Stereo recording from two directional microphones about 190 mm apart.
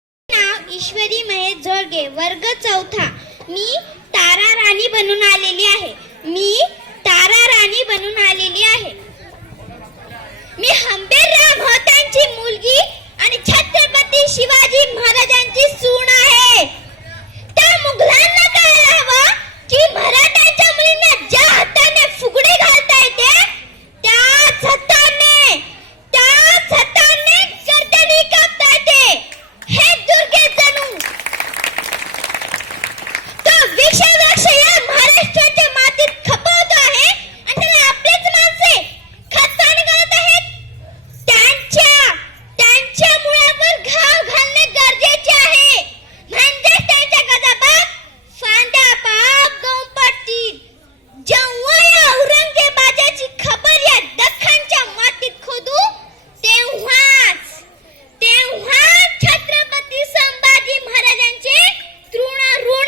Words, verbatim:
नाव ईश्वरी महेश जोडगे, वर्ग चौथा. मी तारा राणी बनून आलेली आहे. मी तारा राणी बनून आलेली आहे. मी हंबीरराव मोहतांची मुलगी आणि छत्रपती शिवाजी महाराजांची सून आहे. त्या मुघलांना कळायला हवं की मराठ्यांच्या मुलींना ज्या हाताने फुगडी घालता येते त्याच हाताने त्याच हाताने गर्दनी कापता येते. हे दुर्गे जणू तो विषय वृक्ष या महाराष्ट्राच्या मातीत खपवतो आहे आणि त्याला आपलेच माणसे खतपाणी करत आहेत. त्यांच्या त्यांच्या मुळावर घाव घालणे गरजेचे आहे, म्हणजे त्यांच्या गजाबात फांद्या आपोआप गळून पडतील. जेव्हा या औरंगजेबाची खबर या दख्खनच्या मातीत खोदू तेव्हाच तेव्हा छत्रपती संभाजी महाराजांचे तृण ऋण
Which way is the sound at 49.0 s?
45° right (ahead or behind).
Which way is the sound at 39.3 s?
35° right (ahead or behind).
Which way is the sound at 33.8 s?
30° right (ahead or behind).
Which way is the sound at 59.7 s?
55° right (ahead or behind).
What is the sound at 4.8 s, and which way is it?
A child's voice, 35° right (ahead or behind).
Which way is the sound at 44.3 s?
40° right (ahead or behind).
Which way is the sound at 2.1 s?
20° right (ahead or behind).